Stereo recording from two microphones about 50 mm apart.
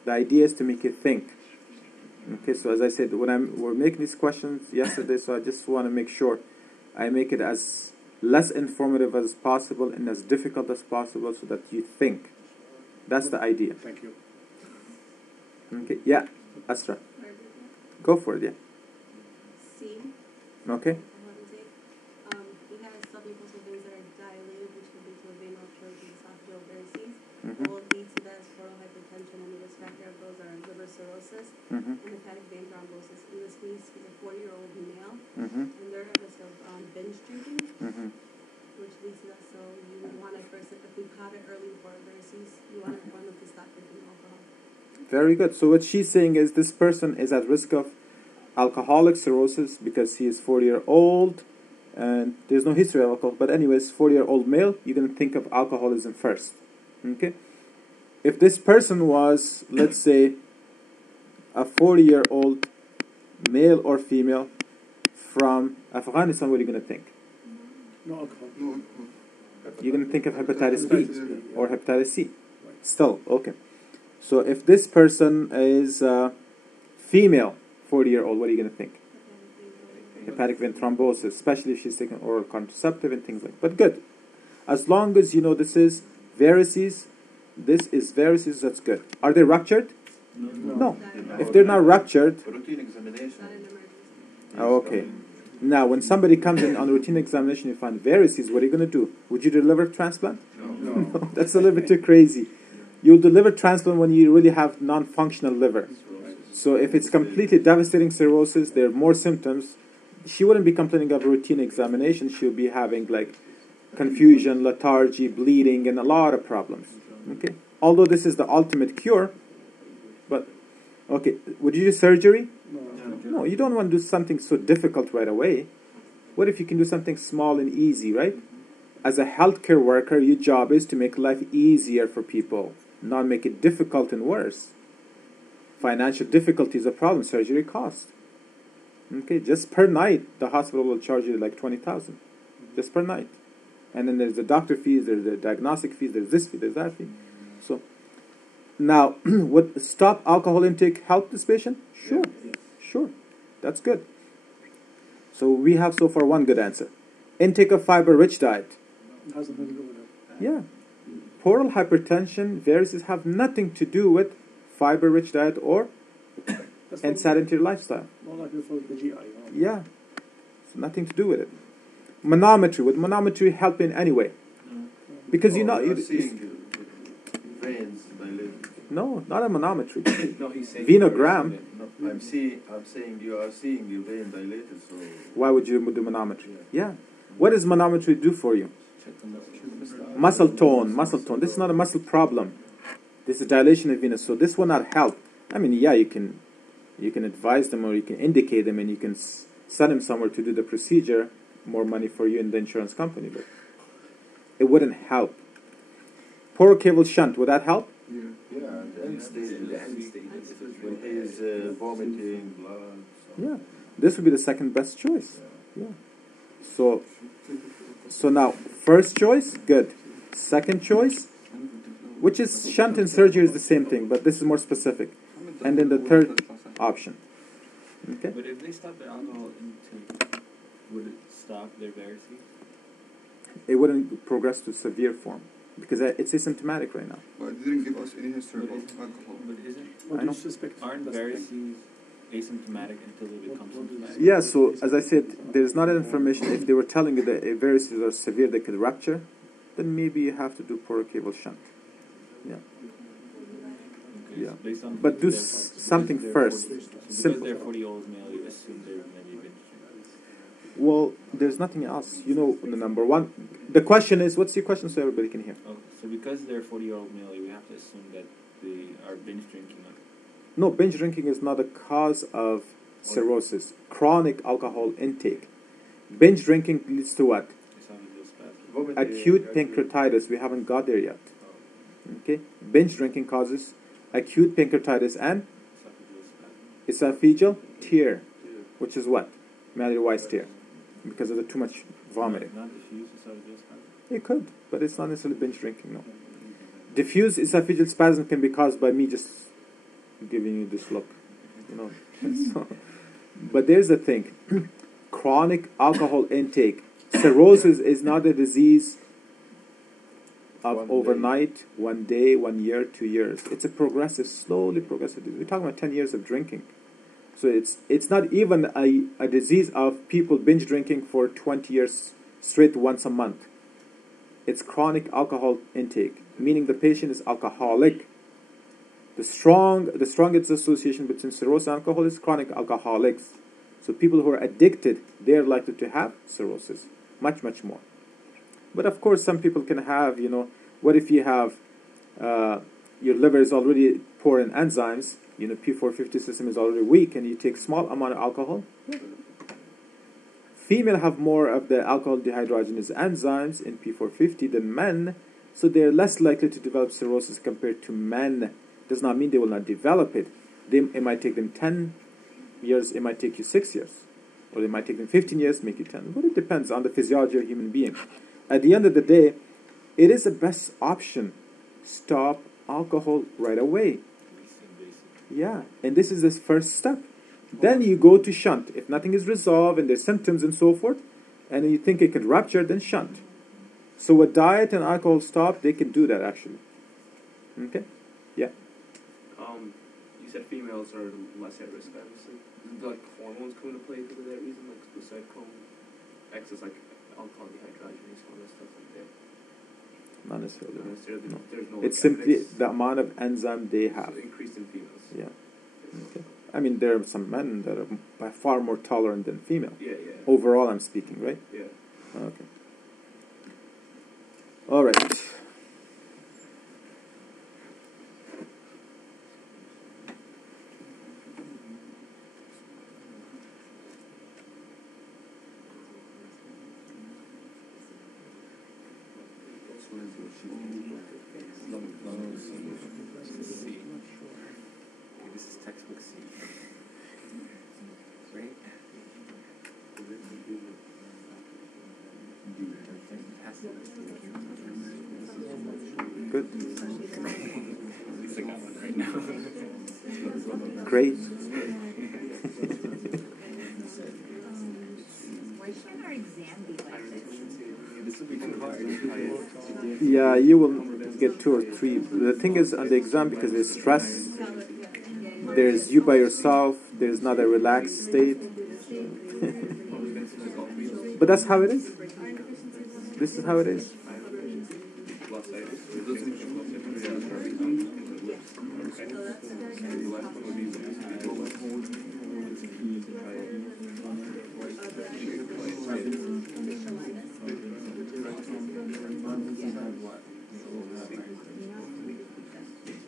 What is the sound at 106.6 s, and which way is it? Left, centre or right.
Speech, left.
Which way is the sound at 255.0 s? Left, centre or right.
Left.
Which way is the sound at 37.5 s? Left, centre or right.
Centre.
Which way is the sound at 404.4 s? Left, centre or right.
Left.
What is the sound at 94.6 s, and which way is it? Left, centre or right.
Speech, left.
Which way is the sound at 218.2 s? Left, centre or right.
Left.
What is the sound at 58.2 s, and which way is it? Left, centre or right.
Speech, left.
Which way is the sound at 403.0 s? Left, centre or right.
Left.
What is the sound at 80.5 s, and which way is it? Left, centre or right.
Speech, left.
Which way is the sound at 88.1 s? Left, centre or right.
Left.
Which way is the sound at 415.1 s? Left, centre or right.
Left.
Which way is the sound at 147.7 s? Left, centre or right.
Centre.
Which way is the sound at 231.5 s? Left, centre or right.
Right.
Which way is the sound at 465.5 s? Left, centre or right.
Left.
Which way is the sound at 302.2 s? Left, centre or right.
Right.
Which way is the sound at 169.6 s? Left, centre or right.
Left.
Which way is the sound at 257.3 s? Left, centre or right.
Right.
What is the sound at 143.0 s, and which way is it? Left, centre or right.
A man's voice, left.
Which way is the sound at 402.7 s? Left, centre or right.
Left.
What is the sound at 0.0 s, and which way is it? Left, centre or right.
Speech, left.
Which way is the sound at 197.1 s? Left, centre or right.
Left.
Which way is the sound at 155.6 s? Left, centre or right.
Left.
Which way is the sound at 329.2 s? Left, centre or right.
Left.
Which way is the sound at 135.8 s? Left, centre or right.
Left.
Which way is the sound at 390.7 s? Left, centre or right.
Left.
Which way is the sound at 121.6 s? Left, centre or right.
Left.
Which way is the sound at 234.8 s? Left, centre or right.
Left.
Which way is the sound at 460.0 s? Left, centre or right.
Left.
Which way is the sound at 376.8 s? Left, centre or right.
Left.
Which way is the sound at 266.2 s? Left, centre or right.
Right.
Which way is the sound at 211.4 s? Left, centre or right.
Left.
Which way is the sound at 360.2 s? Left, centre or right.
Left.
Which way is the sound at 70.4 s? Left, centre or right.
Left.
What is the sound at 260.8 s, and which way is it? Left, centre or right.
Speech, left.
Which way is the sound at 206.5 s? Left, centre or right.
Left.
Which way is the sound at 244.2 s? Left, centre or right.
Left.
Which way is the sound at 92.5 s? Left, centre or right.
Centre.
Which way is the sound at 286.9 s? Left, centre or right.
Left.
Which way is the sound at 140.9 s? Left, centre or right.
Left.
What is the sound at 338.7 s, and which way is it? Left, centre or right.
A man's voice, left.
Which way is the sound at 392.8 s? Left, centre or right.
Left.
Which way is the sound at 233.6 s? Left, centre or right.
Left.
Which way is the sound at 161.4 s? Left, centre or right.
Left.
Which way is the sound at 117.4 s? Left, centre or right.
Left.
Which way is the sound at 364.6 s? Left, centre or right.
Left.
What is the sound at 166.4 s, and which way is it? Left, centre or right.
Throat clearing, left.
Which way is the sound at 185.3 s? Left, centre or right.
Left.